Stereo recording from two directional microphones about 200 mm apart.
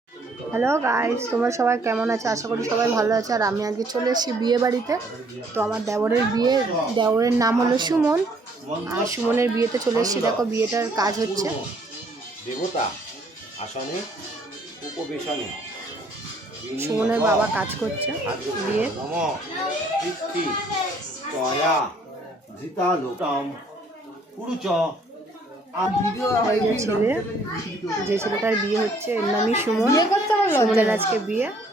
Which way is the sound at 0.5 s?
10° right (ahead or behind).